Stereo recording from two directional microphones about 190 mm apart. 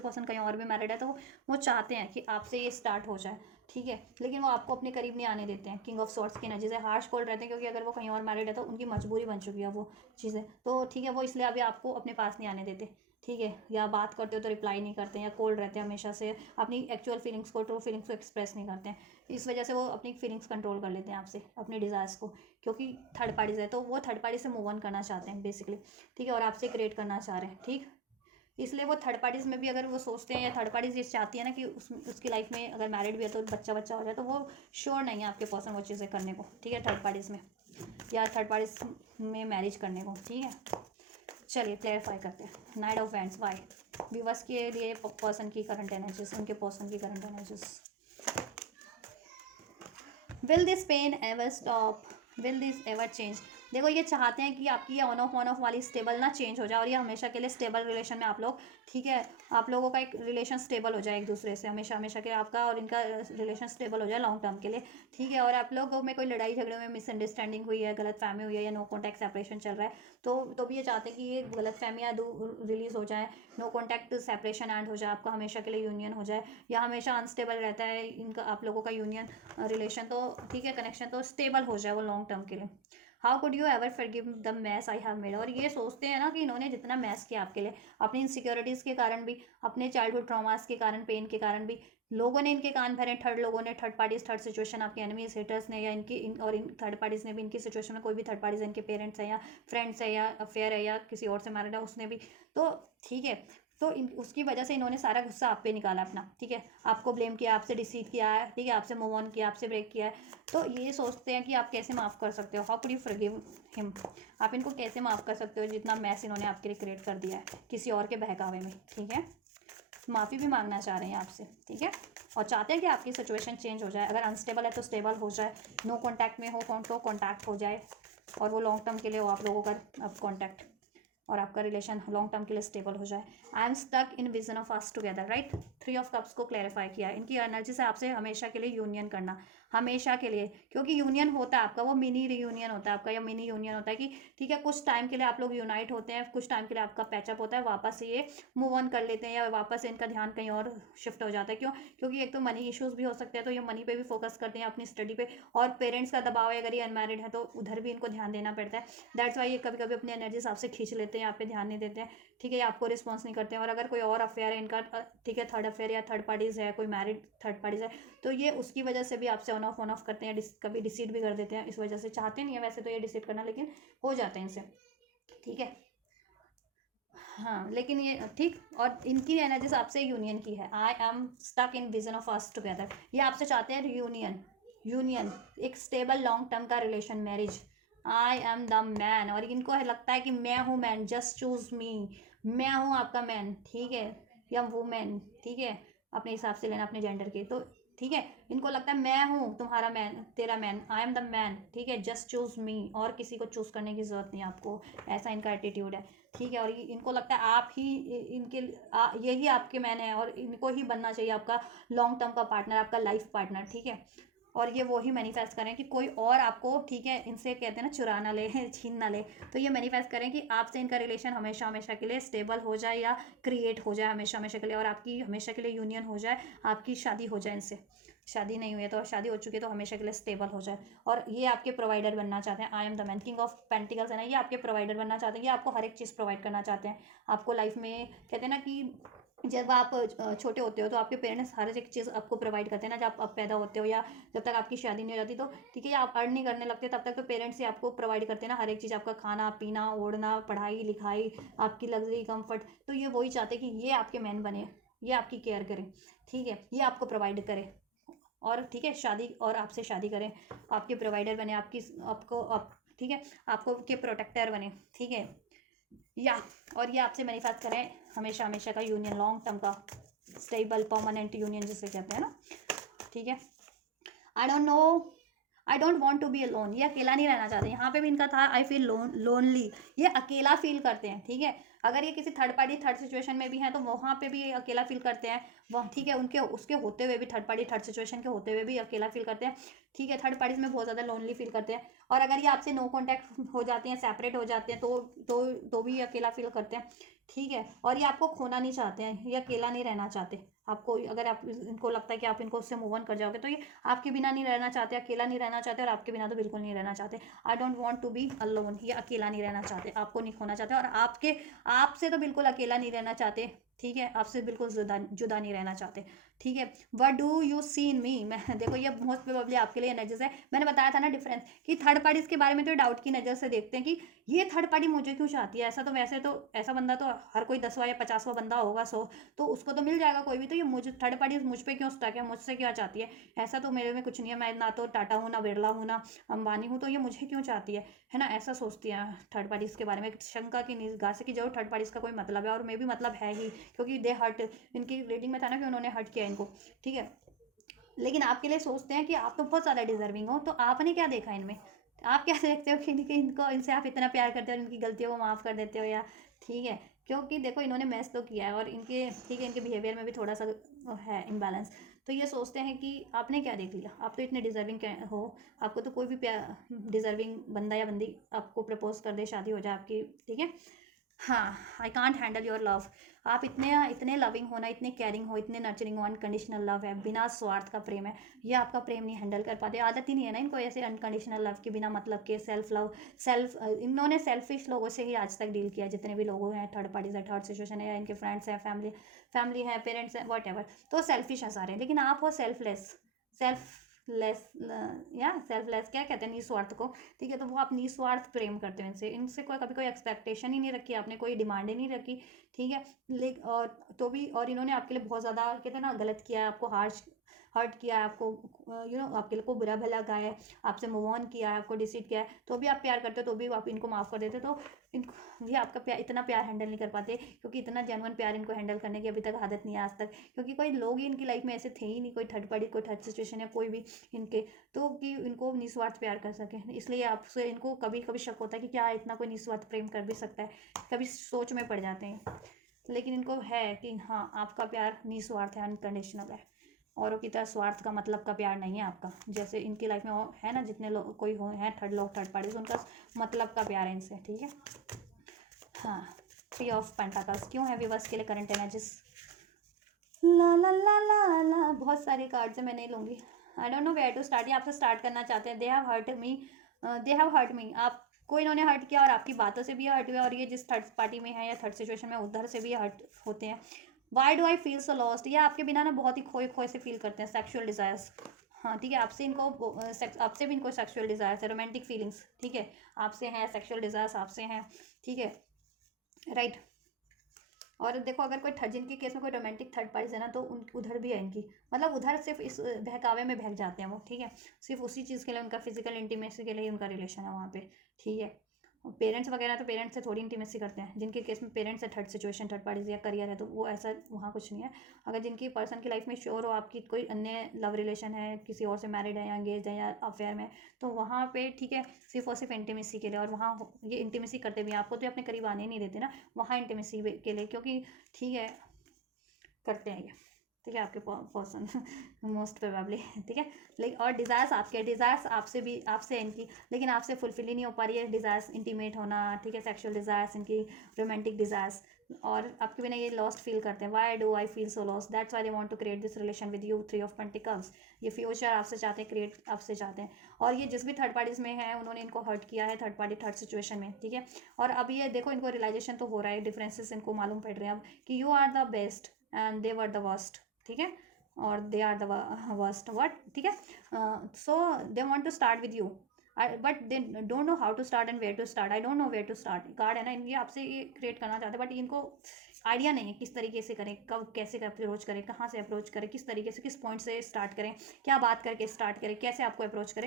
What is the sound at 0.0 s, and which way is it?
A woman's voice, 45° right (ahead or behind).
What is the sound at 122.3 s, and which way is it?
A woman's voice, 35° right (ahead or behind).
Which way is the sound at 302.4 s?
35° right (ahead or behind).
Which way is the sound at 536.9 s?
40° right (ahead or behind).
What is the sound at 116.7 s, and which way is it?
Speech, 40° right (ahead or behind).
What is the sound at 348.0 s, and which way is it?
A woman's voice, 40° right (ahead or behind).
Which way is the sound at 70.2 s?
40° right (ahead or behind).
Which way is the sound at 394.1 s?
40° right (ahead or behind).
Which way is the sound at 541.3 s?
40° right (ahead or behind).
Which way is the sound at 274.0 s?
35° right (ahead or behind).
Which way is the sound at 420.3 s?
40° right (ahead or behind).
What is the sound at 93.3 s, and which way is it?
A woman's voice, 40° right (ahead or behind).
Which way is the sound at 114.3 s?
40° right (ahead or behind).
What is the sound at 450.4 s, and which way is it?
A woman's voice, 35° right (ahead or behind).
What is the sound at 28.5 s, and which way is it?
Speech, 35° right (ahead or behind).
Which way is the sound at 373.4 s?
40° right (ahead or behind).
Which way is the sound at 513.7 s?
45° right (ahead or behind).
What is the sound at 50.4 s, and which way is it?
A woman's voice, 35° right (ahead or behind).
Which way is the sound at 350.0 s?
45° right (ahead or behind).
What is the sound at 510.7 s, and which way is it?
Speech, 40° right (ahead or behind).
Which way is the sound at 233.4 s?
40° right (ahead or behind).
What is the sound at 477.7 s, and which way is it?
A woman's voice, 35° right (ahead or behind).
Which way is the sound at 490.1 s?
40° right (ahead or behind).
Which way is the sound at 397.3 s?
40° right (ahead or behind).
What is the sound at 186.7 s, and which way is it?
A woman's voice, 35° right (ahead or behind).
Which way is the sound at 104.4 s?
35° right (ahead or behind).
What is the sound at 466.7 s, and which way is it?
A woman's voice, 40° right (ahead or behind).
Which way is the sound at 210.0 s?
35° right (ahead or behind).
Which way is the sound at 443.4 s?
35° right (ahead or behind).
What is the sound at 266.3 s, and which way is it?
Speech, 45° right (ahead or behind).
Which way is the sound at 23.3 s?
40° right (ahead or behind).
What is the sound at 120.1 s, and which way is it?
Speech, 35° right (ahead or behind).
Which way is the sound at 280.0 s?
45° right (ahead or behind).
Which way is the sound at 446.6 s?
40° right (ahead or behind).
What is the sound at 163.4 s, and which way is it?
A woman's voice, 40° right (ahead or behind).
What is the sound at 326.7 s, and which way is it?
A woman's voice, 40° right (ahead or behind).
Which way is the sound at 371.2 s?
50° right (ahead or behind).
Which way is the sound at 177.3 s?
40° right (ahead or behind).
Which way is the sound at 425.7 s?
40° right (ahead or behind).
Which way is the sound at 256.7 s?
30° right (ahead or behind).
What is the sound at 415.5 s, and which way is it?
Speech, 40° right (ahead or behind).